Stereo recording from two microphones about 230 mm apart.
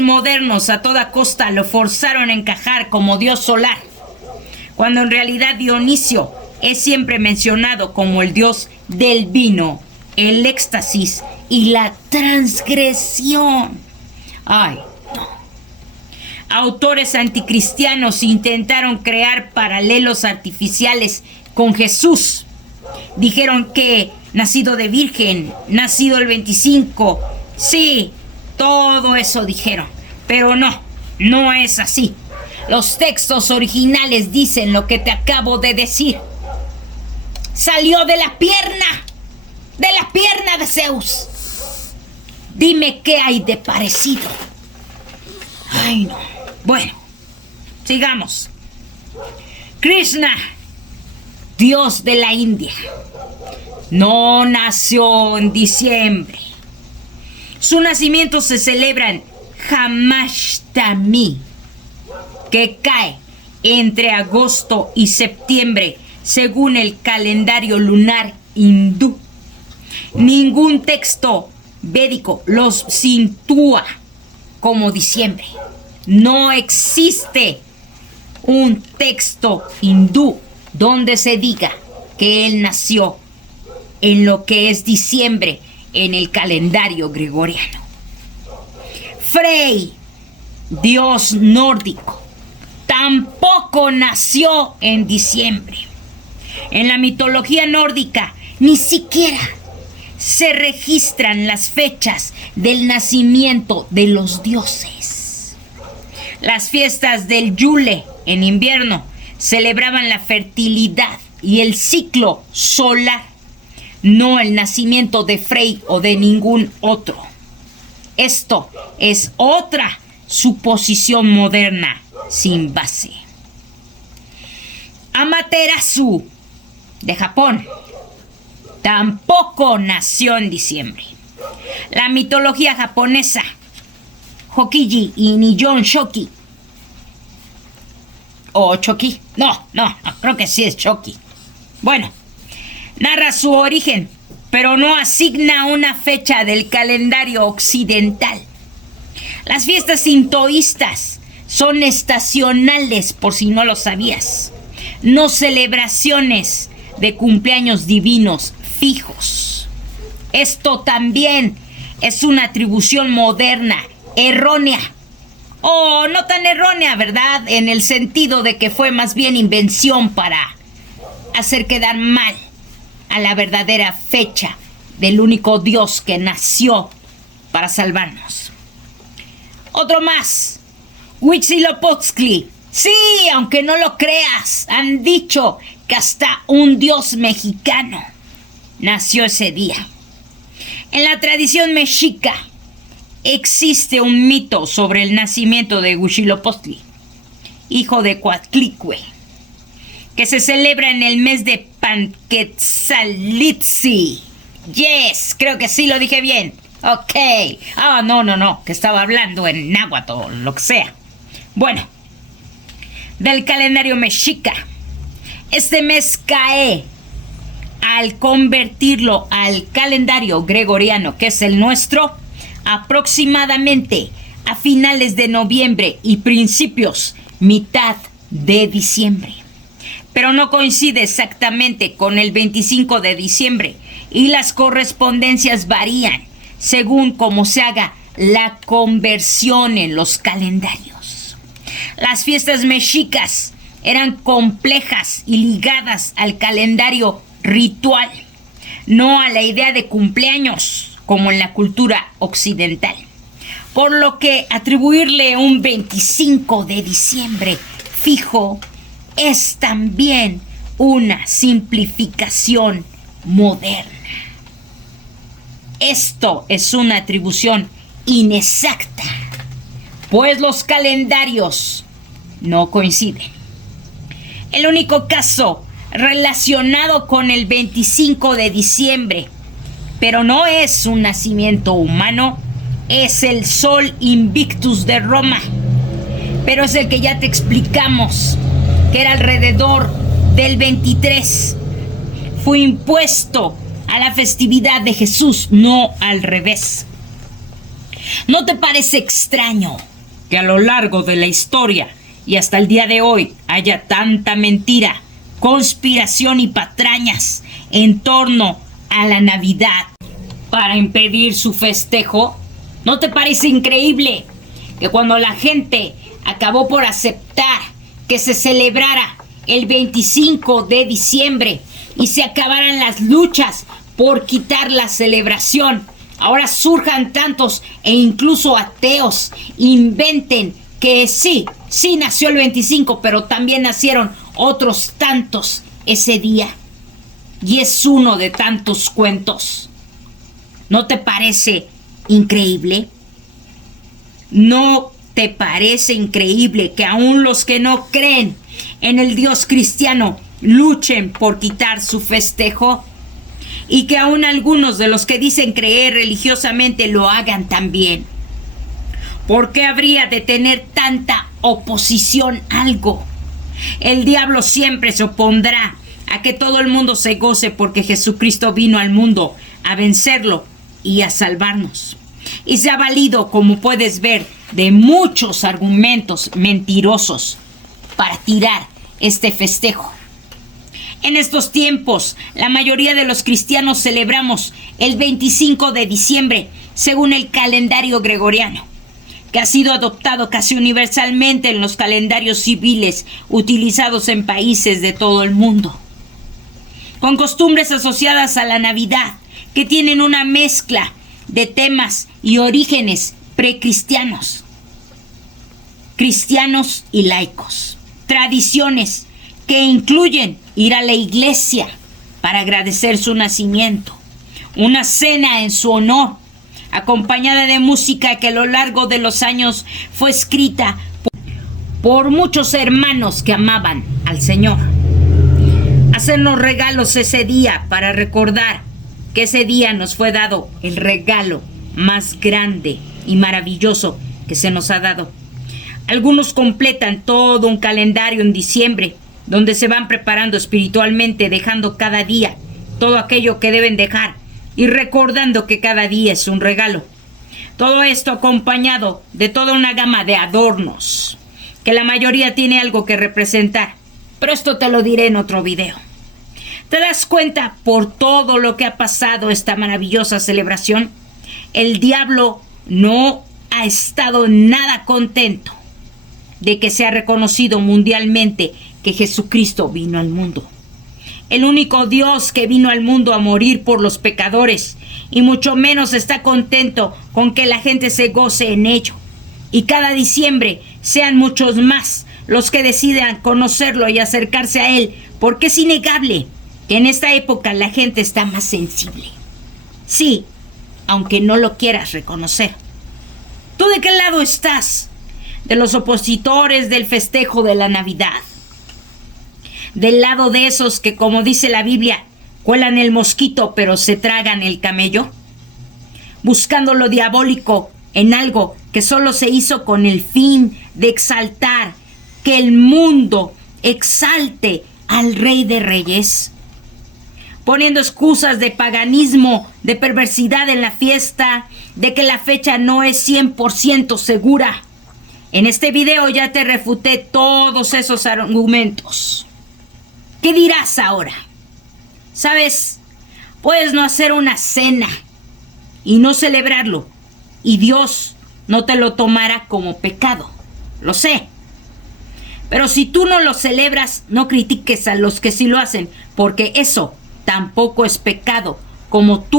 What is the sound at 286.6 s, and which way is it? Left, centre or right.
A woman's voice, right.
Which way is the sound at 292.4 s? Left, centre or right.
Right.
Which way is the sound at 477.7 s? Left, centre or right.
Right.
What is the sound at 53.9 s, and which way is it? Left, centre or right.
Speech, right.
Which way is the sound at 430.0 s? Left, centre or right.
Right.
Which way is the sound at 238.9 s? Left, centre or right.
Right.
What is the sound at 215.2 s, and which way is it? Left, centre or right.
Speech, right.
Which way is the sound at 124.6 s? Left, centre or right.
Right.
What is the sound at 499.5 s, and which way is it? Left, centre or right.
A woman's voice, right.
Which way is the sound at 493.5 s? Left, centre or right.
Right.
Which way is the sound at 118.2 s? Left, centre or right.
Right.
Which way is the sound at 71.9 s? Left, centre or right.
Right.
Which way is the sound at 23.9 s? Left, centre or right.
Right.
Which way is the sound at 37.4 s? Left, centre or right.
Right.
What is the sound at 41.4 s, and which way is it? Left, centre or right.
Spray, centre.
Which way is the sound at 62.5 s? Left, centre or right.
Right.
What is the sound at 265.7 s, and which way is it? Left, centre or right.
A woman's voice, right.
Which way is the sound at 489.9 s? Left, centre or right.
Right.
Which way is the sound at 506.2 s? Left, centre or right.
Right.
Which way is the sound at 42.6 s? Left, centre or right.
Right.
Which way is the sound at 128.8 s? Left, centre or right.
Right.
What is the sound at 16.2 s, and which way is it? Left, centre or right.
Speech, right.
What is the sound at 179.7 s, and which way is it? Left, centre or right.
A woman's voice, right.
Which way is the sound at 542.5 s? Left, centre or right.
Right.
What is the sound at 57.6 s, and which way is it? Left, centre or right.
Speech, right.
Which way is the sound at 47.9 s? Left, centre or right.
Right.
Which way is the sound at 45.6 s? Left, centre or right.
Right.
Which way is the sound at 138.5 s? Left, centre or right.
Right.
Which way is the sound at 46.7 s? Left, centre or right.
Right.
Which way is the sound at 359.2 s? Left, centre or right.
Right.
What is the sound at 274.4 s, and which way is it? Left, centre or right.
A woman's voice, right.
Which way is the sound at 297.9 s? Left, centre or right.
Right.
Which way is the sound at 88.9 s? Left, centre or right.
Right.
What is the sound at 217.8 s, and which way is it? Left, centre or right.
A woman's voice, right.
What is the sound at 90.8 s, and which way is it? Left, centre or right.
A woman's voice, right.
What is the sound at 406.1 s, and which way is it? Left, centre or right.
Speech, right.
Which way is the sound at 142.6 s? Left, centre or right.
Right.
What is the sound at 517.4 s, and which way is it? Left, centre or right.
A woman's voice, right.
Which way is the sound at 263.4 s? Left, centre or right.
Right.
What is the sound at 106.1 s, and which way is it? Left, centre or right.
Speech, right.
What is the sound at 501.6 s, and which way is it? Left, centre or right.
A woman's voice, right.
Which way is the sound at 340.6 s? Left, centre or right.
Right.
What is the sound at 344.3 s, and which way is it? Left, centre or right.
Speech, right.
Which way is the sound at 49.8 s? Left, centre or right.
Right.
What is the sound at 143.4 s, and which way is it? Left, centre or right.
Speech, right.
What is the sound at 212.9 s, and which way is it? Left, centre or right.
Speech, right.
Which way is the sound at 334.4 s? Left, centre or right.
Right.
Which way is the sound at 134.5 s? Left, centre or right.
Right.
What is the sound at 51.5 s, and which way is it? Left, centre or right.
Speech, right.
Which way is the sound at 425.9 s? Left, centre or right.
Right.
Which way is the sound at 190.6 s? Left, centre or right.
Right.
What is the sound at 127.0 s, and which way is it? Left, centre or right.
Speech, right.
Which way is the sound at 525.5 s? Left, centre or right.
Right.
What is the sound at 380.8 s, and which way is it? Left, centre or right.
Speech, right.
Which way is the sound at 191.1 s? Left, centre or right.
Right.